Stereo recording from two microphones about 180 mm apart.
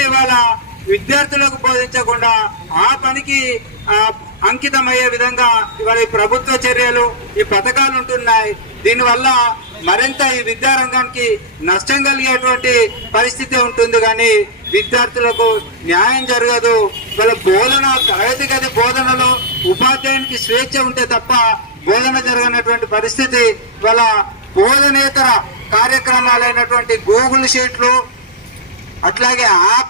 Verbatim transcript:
ఇవాళ విద్యార్థులకు బోధించకుండా ఆ పనికి అంకితమయ్యే విధంగా ఇవాళ ఈ ప్రభుత్వ చర్యలు ఈ పథకాలు ఉంటున్నాయి. దీనివల్ల మరింత ఈ విద్యారంగానికి నష్టం కలిగేటువంటి పరిస్థితి ఉంటుంది, కానీ విద్యార్థులకు న్యాయం జరగదు. ఇవాళ బోధన తరగతి గది బోధనలో ఉపాధ్యాయునికి స్వేచ్ఛ ఉంటే తప్ప బోధన జరగనటువంటి పరిస్థితి. ఇవాళ బోధనేతర కార్యక్రమాలైనటువంటి గూగుల్ షీట్లు, అట్లాగే యాప్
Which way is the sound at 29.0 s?
55° left (ahead or behind).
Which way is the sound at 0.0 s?
55° left (ahead or behind).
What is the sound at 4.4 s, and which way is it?
A man's voice, 50° left (ahead or behind).